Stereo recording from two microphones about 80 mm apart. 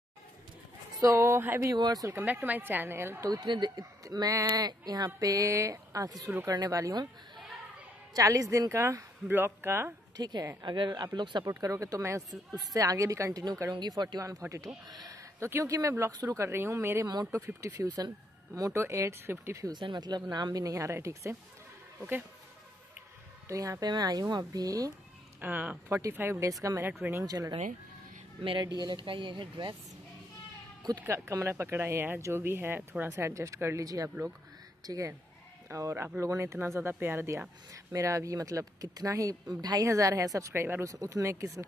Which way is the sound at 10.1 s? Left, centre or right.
Right.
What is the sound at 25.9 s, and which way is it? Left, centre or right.
Speech, right.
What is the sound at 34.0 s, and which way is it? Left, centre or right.
Speech, right.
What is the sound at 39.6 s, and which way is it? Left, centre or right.
A woman's voice, right.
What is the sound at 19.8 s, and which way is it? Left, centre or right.
Speech, right.